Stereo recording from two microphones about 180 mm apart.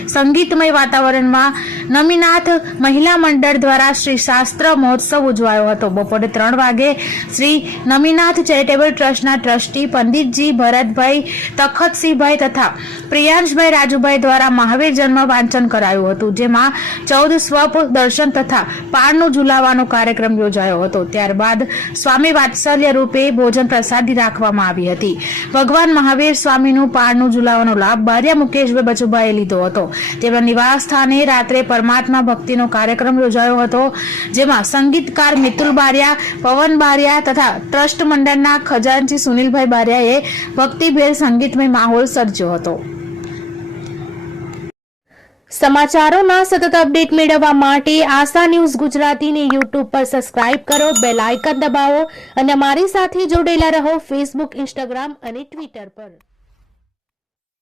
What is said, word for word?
સંગીતમય વાતાવરણમાં નમીનાથ મહિલા મંડળ દ્વારા શ્રી શાસ્ત્ર મહોત્સવ ઉજવાયો હતો. બપોરે ત્રણ વાગે શ્રી નમીનાથ ચેરિટેબલ ટ્રસ્ટના ટ્રસ્ટી પંડિતજી ભરતભાઈ તખતસિંહભાઈ તથા પ્રિયાંશભાઈ રાજુભાઈ દ્વારા મહાવીર જન્મ વાંચન કરાયું હતું, જેમાં ચૌદ સ્વપ દર્શન તથા પારનું ઝુલાવવાનો કાર્યક્રમ યોજાયો હતો. ત્યારબાદ સ્વામી વાત્સલ્ય રૂપે ભોજન પ્રસાદી રાખવામાં આવી હતી. ભગવાન મહાવીર સ્વામીનું પારનું ઝુલાવવાનો લાભ બારિયા મુકેશભાઈ બચુભાઈએ લીધો હતો. તેમના નિવાસ સ્થાને રાત્રે પરમાત્મા ભક્તિનો કાર્યક્રમ યોજાયો હતો, જેમાં સંગીતકાર મિતુલ બારિયા, પવન બારિયા તથા ટ્રસ્ટ મંડળના ખજાનચી સુનિલભાઈ બારિયાએ ભક્તિભેર સંગીતમય માહોલ સર્જ્યો હતો. સમાચારોના સતત અપડેટ મેળવવા માટે આશા ન્યૂઝ ગુજરાતીને યુટ્યુબ પર સબસ્ક્રાઇબ કરો, બેલ આઇકન દબાવો અને અમારી સાથે જોડાયેલા રહો ફેસબુક, ઇન્સ્ટાગ્રામ અને ટ્વિટર પર.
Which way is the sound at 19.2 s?
15° left (ahead or behind).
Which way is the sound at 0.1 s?
10° left (ahead or behind).